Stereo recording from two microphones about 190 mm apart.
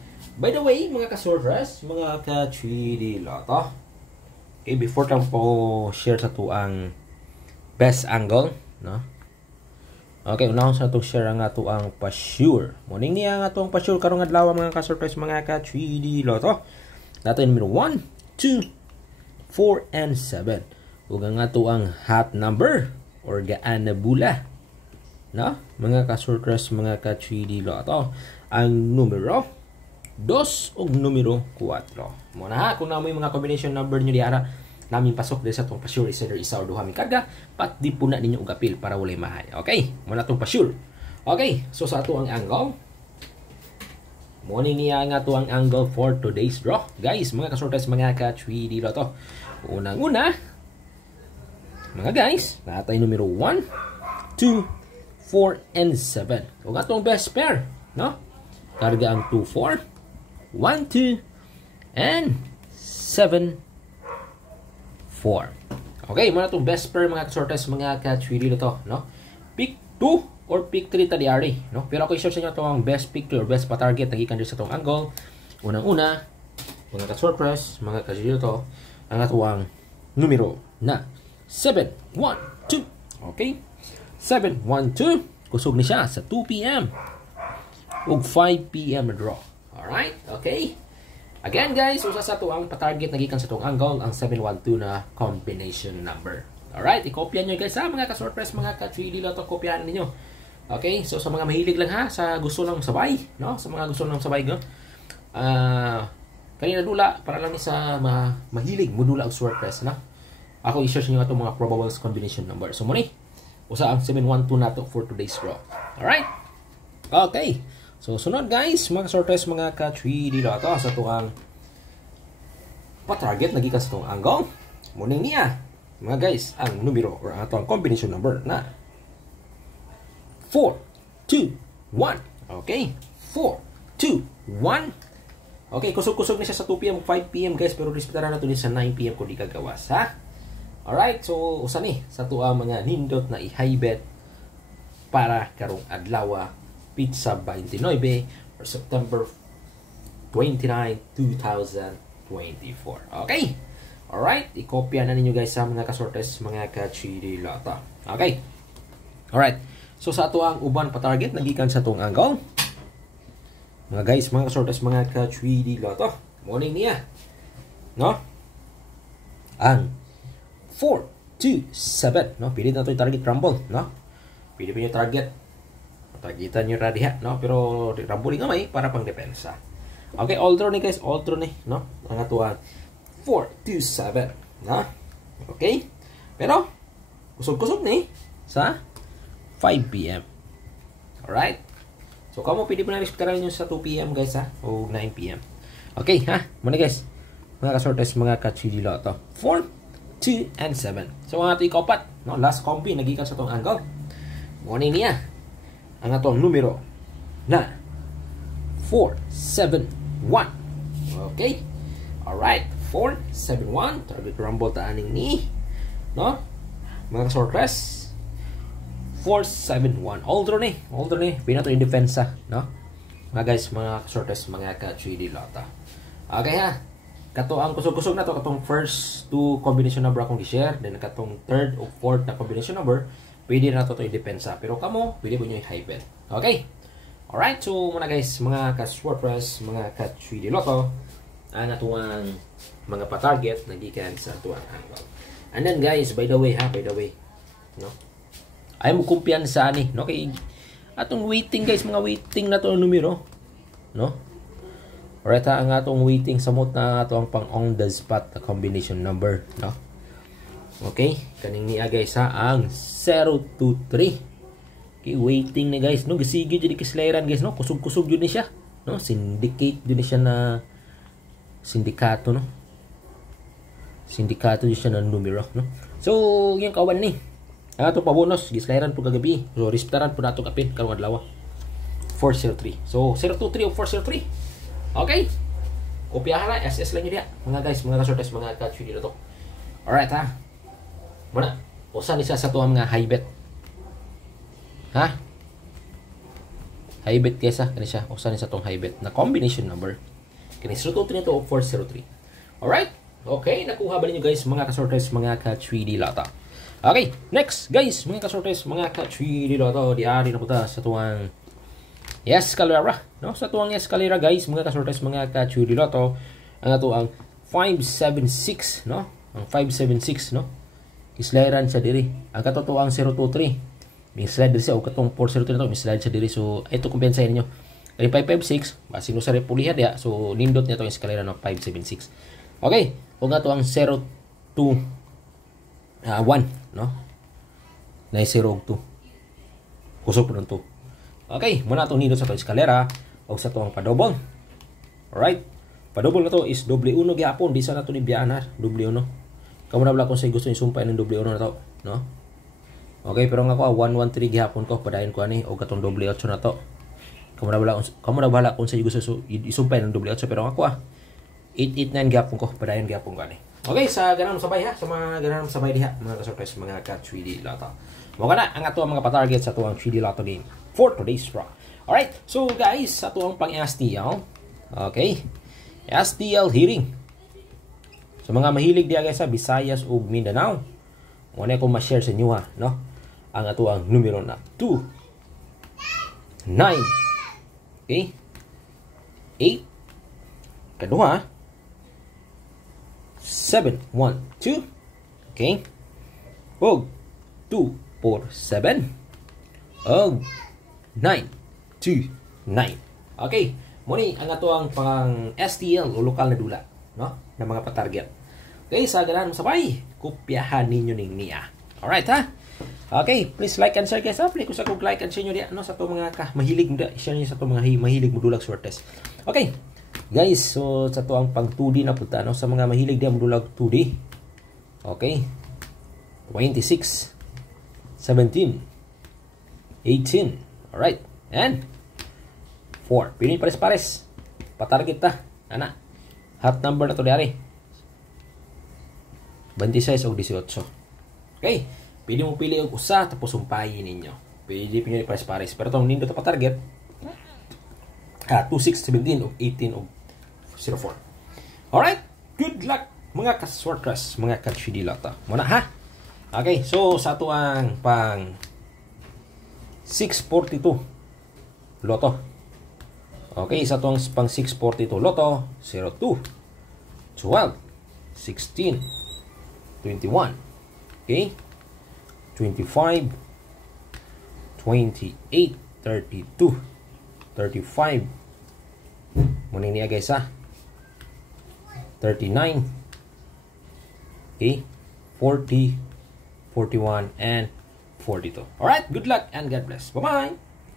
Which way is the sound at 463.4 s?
Centre (ahead or behind).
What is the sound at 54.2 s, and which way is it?
Dog, 20° left (ahead or behind).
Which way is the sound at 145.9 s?
15° right (ahead or behind).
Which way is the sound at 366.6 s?
10° left (ahead or behind).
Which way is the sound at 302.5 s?
10° right (ahead or behind).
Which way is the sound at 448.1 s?
10° left (ahead or behind).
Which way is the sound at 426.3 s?
15° left (ahead or behind).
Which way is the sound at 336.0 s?
Centre (ahead or behind).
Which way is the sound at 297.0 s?
Centre (ahead or behind).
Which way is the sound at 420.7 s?
10° left (ahead or behind).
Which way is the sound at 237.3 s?
10° right (ahead or behind).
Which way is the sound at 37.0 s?
5° right (ahead or behind).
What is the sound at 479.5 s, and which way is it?
Speech, 15° left (ahead or behind).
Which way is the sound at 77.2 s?
15° right (ahead or behind).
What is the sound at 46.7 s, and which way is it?
Speech, centre (ahead or behind).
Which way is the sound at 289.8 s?
10° right (ahead or behind).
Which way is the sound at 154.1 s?
15° right (ahead or behind).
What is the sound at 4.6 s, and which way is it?
Speech, centre (ahead or behind).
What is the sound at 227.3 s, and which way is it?
Speech, 10° right (ahead or behind).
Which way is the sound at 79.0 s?
10° left (ahead or behind).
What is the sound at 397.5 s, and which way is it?
Speech, 5° left (ahead or behind).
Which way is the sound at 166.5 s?
25° right (ahead or behind).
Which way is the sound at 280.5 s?
25° left (ahead or behind).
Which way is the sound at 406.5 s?
15° right (ahead or behind).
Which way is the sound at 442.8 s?
5° right (ahead or behind).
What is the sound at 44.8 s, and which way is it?
Speech, centre (ahead or behind).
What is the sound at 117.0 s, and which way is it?
Speech, 20° left (ahead or behind).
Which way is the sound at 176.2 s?
Centre (ahead or behind).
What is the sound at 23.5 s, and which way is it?
Speech, 20° left (ahead or behind).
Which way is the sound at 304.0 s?
Centre (ahead or behind).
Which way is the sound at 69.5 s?
5° right (ahead or behind).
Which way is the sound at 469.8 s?
10° right (ahead or behind).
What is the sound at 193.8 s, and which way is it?
Speech, 25° right (ahead or behind).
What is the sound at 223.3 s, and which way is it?
Speech, centre (ahead or behind).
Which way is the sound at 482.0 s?
15° left (ahead or behind).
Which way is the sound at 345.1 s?
10° left (ahead or behind).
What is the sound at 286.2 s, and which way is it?
Speech, centre (ahead or behind).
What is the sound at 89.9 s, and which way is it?
Speech, 10° right (ahead or behind).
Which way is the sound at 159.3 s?
5° left (ahead or behind).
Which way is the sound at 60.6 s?
15° left (ahead or behind).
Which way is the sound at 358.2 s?
5° right (ahead or behind).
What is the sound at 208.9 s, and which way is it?
Speech, 20° left (ahead or behind).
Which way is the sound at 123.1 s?
15° right (ahead or behind).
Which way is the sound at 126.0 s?
Centre (ahead or behind).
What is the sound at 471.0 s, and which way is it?
Speech, 10° left (ahead or behind).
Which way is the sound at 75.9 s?
30° right (ahead or behind).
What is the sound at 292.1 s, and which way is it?
Speech, centre (ahead or behind).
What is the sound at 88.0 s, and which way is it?
Speech, 30° left (ahead or behind).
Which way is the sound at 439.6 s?
5° left (ahead or behind).